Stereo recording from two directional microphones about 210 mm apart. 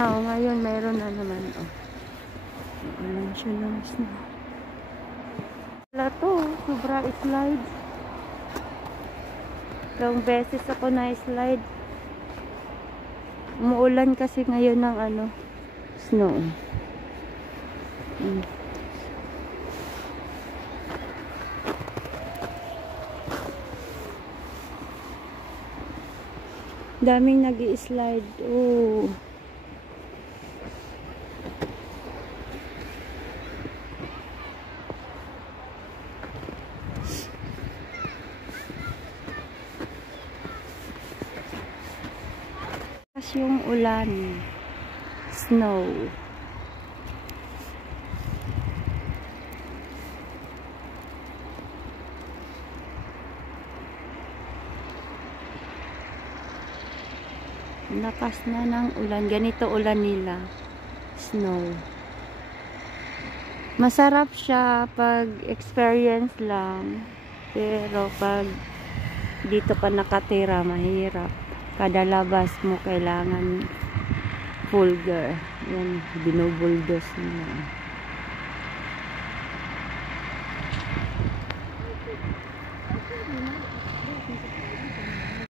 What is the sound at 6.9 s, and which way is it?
Speech, 10° right (ahead or behind).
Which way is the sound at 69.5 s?
10° right (ahead or behind).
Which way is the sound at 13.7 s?
5° right (ahead or behind).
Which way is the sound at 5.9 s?
10° right (ahead or behind).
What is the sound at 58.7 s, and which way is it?
Speech, 5° right (ahead or behind).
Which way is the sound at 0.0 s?
5° right (ahead or behind).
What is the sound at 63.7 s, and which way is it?
Speech, 20° right (ahead or behind).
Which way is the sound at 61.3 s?
55° right (ahead or behind).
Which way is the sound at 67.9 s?
Centre (ahead or behind).